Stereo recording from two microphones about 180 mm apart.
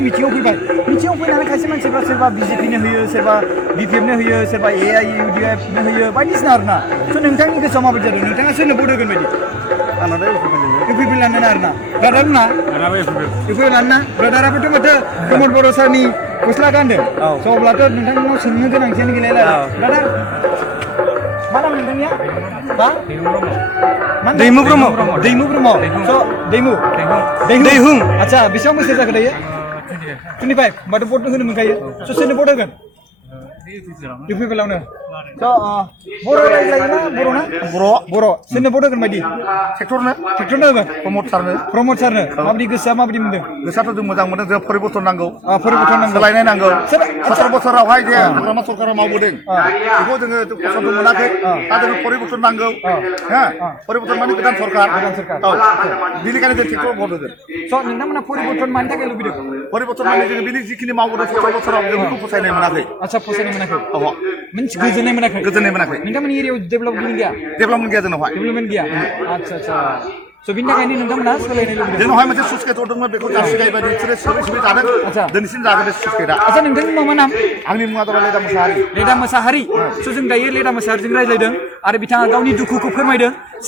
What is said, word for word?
मिथिङाव फैबाय मिथिङाव फैनानै खायसे मानसिफ्रा सोरबा बिजेपिनो होयो सोरबा बिपिएफनो होयो सोरबा एआइइउडिएफनो होयो बायदिसिना आरोना स' नोंथांनि गोसोआव माबायदि जादों नोंथाङा सोरनो भट होगोन बायदि आंनाथ' इउपिपि लानो आरोना ब्रादार ना इउपिपि लानो ब्रादाराबोथ' माथो प्रमद बर' सारनि गस्ला गानदों स' अब्लाथ' नोंथांनाव सोंनो गोनांथियानो गैलायला ब्रादार मा नाम नोंथांनिया हा दैमु ब्रह्म दैमु ब्रह्म स' दैमु दैहुं आच्छा बेसेबां बोसोर जाखो दायो टुवेन्टिफाइभ होमबाथ' भट होनो मोनखायो स' सोरनो भट होगोन इउपिपिएलावनो स' बर' रायज्लायोना बर'ना बर' बर' सोरनो भट होगोन बायदि ट्रेक्टरनो ट्रेक्टरनो होगोन प्रमद सारनो प्रमद सारनो माबायदि गोसोआ माबायदि मोनदों गोसोआथ' जों मोजां मोनदों जों परिबर्तन नांगौ परिबर्तन नांगौ सोलायनाय नांगौ सत्तर बोसोरावहाय जे हाग्रामा सरकारा मावबोदों बेखौ जोङो फसंनो मोनाखै दा जोङो परिबर्तन नांगौ हा परिबर्तन माने गोदान सरकार गोदान सरकार औ बेनिखायनो जों ट्रेक्टर भट होगोन स' नोंथांमोना परिबर्तन मानि थाखाय लुबैदों परिबर्तन माने जोङो बिनि जिखिनि मावबोदों सत्तर बोसोराव जों बेखौ फसायनाय मोनाखै आच्छा फसायनाय मोनाखै औ मोनसे गोजोननाय मोनाखै गोजोननाय मोनाखै नोंथांमोननि एरियायाव डेभेलपमेन्ट गैया डेभेलपमेन्ट गैया जोंनावहाय डेभेलपमेन्ट गैया आच्छा आच्छा स' बिनि थाखायनो नोंथांमोना सोलायनाय लुबैदों जोंनावहाय मोनसे सुइस गेट हरदोंमोन बेखौ जारसि गाय बायदि बिसोरो सोबै सोबै जादों आच्छा दिनैसिम जागोन सुइस गेटआ आच्छा नोंथांनि मुङा मा नाम आंनि मुङा जाबाय लेदा मोसाहारि लेदा मोसाहारि स' जों दायो लेदा मोसाहारिजों रायज्लायदों आरो बिथाङा गावनि दुखुखौ फोरमायदों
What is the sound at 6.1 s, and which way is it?
A man's voice, 25° right (ahead or behind).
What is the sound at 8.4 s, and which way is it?
Speech, 55° right (ahead or behind).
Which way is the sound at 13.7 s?
70° right (ahead or behind).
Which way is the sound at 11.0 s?
65° right (ahead or behind).